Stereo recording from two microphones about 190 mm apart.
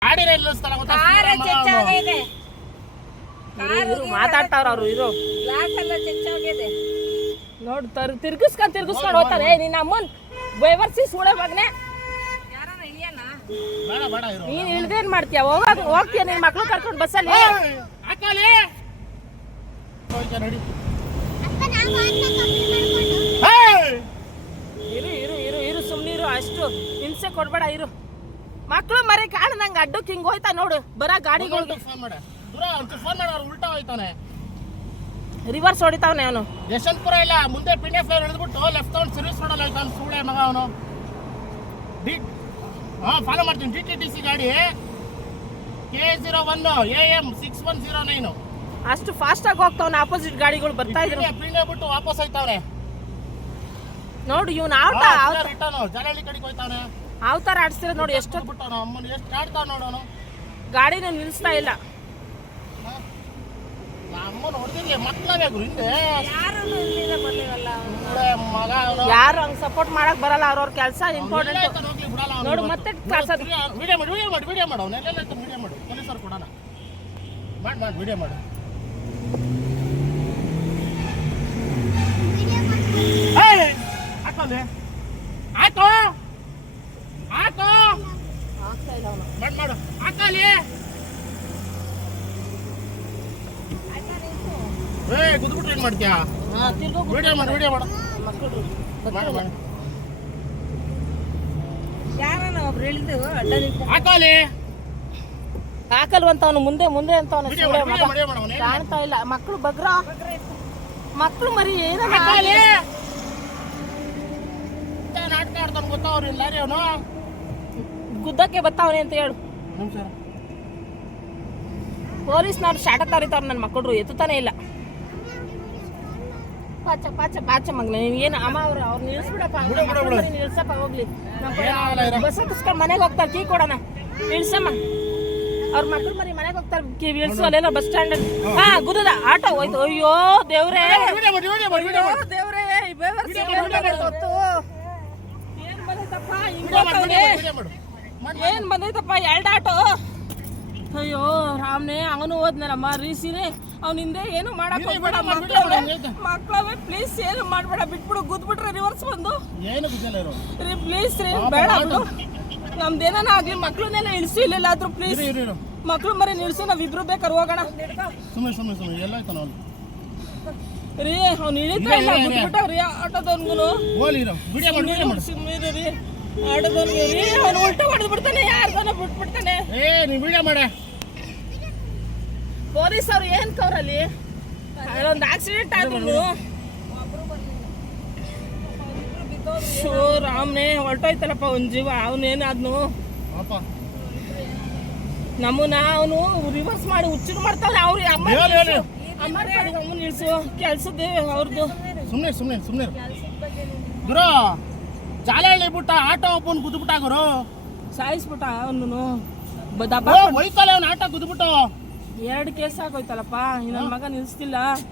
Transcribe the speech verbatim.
ಚೆಚ್ಚಾಗಿದೆ, ಮಾತಾಡ್ತಾವ್ರ ಅವ್ರು. ಇದು ಗ್ಲಾಸ್ ಎಲ್ಲ ಚೆಚ್ಚಾಗಿದೆ ನೋಡ್. ತಿರ್ಗಿಸ್ಕೊಂಡ್ ತಿರ್ಗಿಸ್ಕೊಂಡ್ ಹೋಗ್ತಾರೆ. ನಿನ್ನ ಅಮ್ಮನ್ ಬೇವರ್ಸಿ ಸೂಳೆ ಮಗನೆ. ನೀನ್ ಇಳ್ದೇನ್ ಮಾಡ್ತೀಯ? ಹೋಗ ಹೋಗ್ತೀಯ ನಿನ್ ಮಕ್ಳು ಕರ್ಕೊಂಡು ಬಸ್ಸಲ್ಲಿ. ಇರು ಇರು ಇರು ಇರು ಸುಮ್ನಿರು. ಅಷ್ಟು ಹಿಂಸೆ ಕೊಡ್ಬೇಡ. ಇರು. ಮಕ್ಳು ಮರಿ ಕಾಣದಂಗ ಅಡ್ಡಕ್ಕೆ ಹಿಂಗ್ ಹೋಯ್ತಾ ನೋಡು. ಬರ ಗಾಡಿಗಳು ರಿವರ್ಸ್ ಹೊಡಿತಾವನೆ ಅವನು. ಯಶವಂತಪುರ ಇಲ್ಲ, ಮುಂದೆ ಪಿಂಡೆ ಫ್ಲೈರ್ ಹಿಡಿದ್ಬಿಟ್ಟು ಲೆಫ್ಟ್ ತಗೊಂಡು ಸರ್ವಿಸ್ ಮಾಡಲ್ಲ ಹೋಯ್ತಾನೆ ಸೂಳೆ ಮಗ ಅವನು. ಡಿ ಹಾ ಫಾಲೋ ಮಾಡ್ತೀನಿ. ಡಿ ಟಿ ಟಿ ಸಿ ಗಾಡಿ K zero one A M six one zero nine. ಅಷ್ಟು ಫಾಸ್ಟ್ ಆಗಿ ಹೋಗ್ತಾವನೆ. ಆಪೋಸಿಟ್ ಗಾಡಿಗಳು ಬರ್ತಾ ಇದ್ರು. ಪಿಂಡೆ ಬಿಟ್ಟು ವಾಪಸ್ ಹೋಯ್ತಾವ್ರೆ ನೋಡು. ಇವ್ನು ಆಟ ಜಾಲಹಳ್ಳಿ ಕಡೆಗೆ ಹೋಯ್ತಾವನೆ. ಅವತಾರ ಆಡ್ಸಿರೋ ನೋಡಿ. ಎಷ್ಟು ಬಿಟ್ಟವನು ಅಮ್ಮನ ಎಷ್ಟು ಆಡ್ತಾವ ನೋಡೋನು. ಗಾಡಿನ ನಿಲ್ಲಿಸ್ತಾ ಇಲ್ಲ. ಅಮ್ಮನ ಹೊಡೆದಿಲ್ಲ ಮಕ್ಕಳಾಗು ಹಿಂದೆ ಯಾರು ಹಂಗ್ ಸಪೋರ್ಟ್ ಮಾಡಕ್ ಬರಲ್ಲ. ಅವ್ರವ್ರ ಕೆಲಸ ಇಂಪಾರ್ಟೆಂಟ್ ನೋಡು. ಮತ್ತೆ ವಿಡಿಯೋ ಮಾಡಿ ವಿಡಿಯೋ ಮಾಡಿ ವಿಡಿಯೋ ಮಾಡು. ಅವನ್ನೆಲ್ಲ ವಿಡಿಯೋ ಮಾಡು. ಪೊಲೀಸರು ಕೊಡೋಣ. ಮಾಡಿ ಮಾಡಿ ವಿಡಿಯೋ ಮಾಡು. ಹಾಕೋಲೆ ಹಾಕೋ ಹಾಕೋ ಮಾಡು ಮಾಡು ಹಾಕಲಿ. ಏ ಕುದ್ಬಿಟ್ರೆ ಏನ್ ಮಾಡ್ತೀಯಾ? ವಿಡಿಯೋ ಮಾಡು ವಿಡಿಯೋ ಮಾಡು. ಮಾಡು ಮಾಡು. ಯಾರನ್ನ ಒಬ್ರು ಹೇಳಿದ್ದು ಹಾಕಲಿ ಹಾಕಲ್ವಂತ. ಅವನು ಮುಂದೆ ಮುಂದೆ ಅಂತ ಅವನು ಕಾಣ್ತಾ ಇಲ್ಲ. ಮಕ್ಕಳು ಬಗ್ರ ಮಕ್ಕಳು ಮರಿ ಏನ ನಾಟಕ ಆಡ್ತಾನೆ ಗೊತ್ತಾವ್ರಿ ಲಾರಿ ಅವನು. ಗುದ್ದಕ್ಕೆ ಬತ್ತಾವನೆ ಅಂತ ಹೇಳು. ಪೊಲೀಸ್ನವ್ರು ಶಾಟ ತರಿತಾವ್ರು. ನನ್ನ ಮಕ್ಕಳು ಎತ್ತುತ್ತಾನೆ ಇಲ್ಲ. ಪಾಚ ಪಾಚ ಪಾಚ ಮಗನ ಏನು ಅಮ್ಮ ಅವ್ರು ಅವ್ರು ನಿಲ್ಸ್ಬಿಡಪ್ಪ. ನಿಲ್ಸಪ್ಪ ಹೋಗ್ಲಿ. ಬಸ್ ಹತ್ತಿಸ್ಕೊಂಡು ಮನೆಗೆ ಹೋಗ್ತಾರೆ. ಕೀ ಕೊಡೋಣ. ನಿಲ್ಸಮ್ಮ. ಅವ್ರ ಮಕ್ಕಳು ಮರಿ ಮನೆಗೆ ಹೋಗ್ತಾರೆ. ಕೀ ಇಳಿಸು. ಅಲ್ಲೆಲ್ಲ ಬಸ್ ಸ್ಟ್ಯಾಂಡ್. ಹಾ ಗುದ್ದದ ಆಟೋ ಹೋಯ್ತು. ಅಯ್ಯೋ ದೇವ್ರೇ ದೇವ್ರೇ ಏನ್ ಬಂದೈತಪ್ಪ ಏನ್ ಬಂದೈತಪ್ಪ ಎರಡು ಆಟೋ. ಅಯ್ಯೋ ರಾಮ್ನೆ ಅವನು ಹೋದ್ನಲ್ಲಮ್ಮ ರೀಸಿನೇ. ಅವ್ನ ಹಿಂದೆ ಏನು ಮಾಡಕ್ ಹೋಗ್ಬೇಡ. ಮಕ್ಕಳವೇ ಪ್ಲೀಸ್ ಏನು ಮಾಡ್ಬೇಡ. ಬಿಟ್ಬಿಡು. ಗುದ್ಬಿಟ್ರೆ ರಿವರ್ಸ್ ಬಂದು ರೀ ಪ್ಲೀಸ್ ರೀ ಬೇಡ ಬಿಡು. ನಮ್ದೇನ ಆಗ್ಲಿ ಮಕ್ಳನ್ನೆಲ್ಲ ಇಳಿಸಿ ಇಲ್ಲ ಆದ್ರೂ ಪ್ಲೀಸ್ ಮಕ್ಳು ಮರಿ ನಿಲ್ಸಿ. ನಾವಿಬ್ರು ಬೇಕಾದ್ರೆ ಹೋಗೋಣ ರೀ. ಅವ್ನು ಇಳಿತಾ ಇಲ್ಲ. ಗುದ್ಬಿಟ್ಟವ್ರಿ ಆಟೋದವ್ನಿಗೂ. ಸುಮ್ಮನೆ ರೀ ಆಟೋದವ್ನಿಗೆ ರೀ. ಅವ್ನು ಉಲ್ಟಾ ಹೊಡೆದು ಬಿಡ್ತಾನೆ. ಯಾರ್ದಾನ ಬಿಟ್ಬಿಡ್ತಾನೆ. ಪೊಲೀಸ್ ಅವ್ರು ಏನ್ ಕವ್ರಲ್ಲಿ ಒಂದು ಆಕ್ಸಿಡೆಂಟ್ ಆದ್ರು. ಶೋ ರಾಮ್ನೆ ಹೊರಟೋಯ್ತಲ್ಲಪ್ಪ ಒಂದ್ ಜೀವ. ಅವನೇನಾದ್ನು ನಮ್ಮನ್ನ ಅವನು ರಿವರ್ಸ್ ಮಾಡಿ ಹುಚ್ಚು ಮಾಡ್ತಾನೆ. ಅವ್ರಿಗೆ ಅಮ್ಮ ಅಮ್ಮ ನಿಲ್ಸು. ಕೆಲ್ಸದ ಅವ್ರದ್ದು ಸುಮ್ನೆ ಸುಮ್ನೆ ಸುಮ್ನೆ ಗುರು. ಜಾಲಹಳ್ಳಿ ಬಿಟ್ಟ ಆಟೋ ಒಬ್ಬನ್ ಗುದ್ಬಿಟ್ಟ ಗುರು. ಸಾಯಿಸ್ಬಿಟ್ಟ ಅವನು. ಹೋಯ್ತಲ್ಲ ಅವ್ನ ಆಟೋ ಗುದ್ಬಿಟ್ಟು. ಎರಡು ಕೇಸ್ ಆಗೋಯ್ತಲ್ಲಪ್ಪ. ನನ್ನ ಮಗ ನಿಲ್ಸ್ತಿಲ್ಲ.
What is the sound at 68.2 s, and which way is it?
Speech, 15° left (ahead or behind).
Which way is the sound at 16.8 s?
Centre (ahead or behind).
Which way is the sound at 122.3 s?
10° right (ahead or behind).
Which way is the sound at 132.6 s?
10° right (ahead or behind).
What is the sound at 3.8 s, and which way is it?
Speech, 5° left (ahead or behind).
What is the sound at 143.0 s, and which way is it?
Speech, 15° right (ahead or behind).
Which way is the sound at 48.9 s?
10° right (ahead or behind).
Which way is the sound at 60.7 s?
Centre (ahead or behind).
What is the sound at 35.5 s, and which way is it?
Speech, 10° right (ahead or behind).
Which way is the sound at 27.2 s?
5° right (ahead or behind).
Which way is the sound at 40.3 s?
20° left (ahead or behind).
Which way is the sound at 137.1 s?
5° right (ahead or behind).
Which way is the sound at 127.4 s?
10° right (ahead or behind).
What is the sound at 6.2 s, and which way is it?
Speech, 35° right (ahead or behind).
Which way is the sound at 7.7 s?
10° right (ahead or behind).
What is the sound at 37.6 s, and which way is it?
Speech, 20° left (ahead or behind).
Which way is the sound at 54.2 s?
Centre (ahead or behind).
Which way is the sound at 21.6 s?
10° left (ahead or behind).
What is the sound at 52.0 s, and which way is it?
Speech, 20° left (ahead or behind).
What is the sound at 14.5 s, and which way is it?
Speech, 10° left (ahead or behind).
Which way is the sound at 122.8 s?
5° left (ahead or behind).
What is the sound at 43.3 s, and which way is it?
Speech, 10° right (ahead or behind).